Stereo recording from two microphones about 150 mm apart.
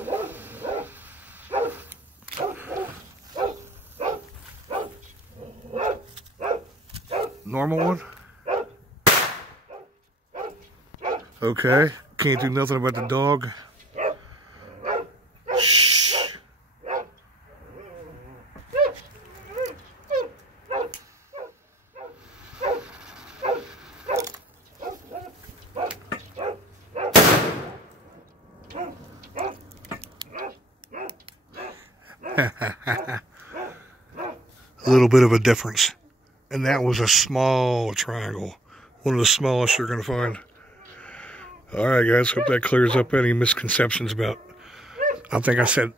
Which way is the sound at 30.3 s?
60° right (ahead or behind).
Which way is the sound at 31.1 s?
40° right (ahead or behind).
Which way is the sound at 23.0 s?
5° right (ahead or behind).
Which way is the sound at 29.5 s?
35° right (ahead or behind).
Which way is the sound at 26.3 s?
45° right (ahead or behind).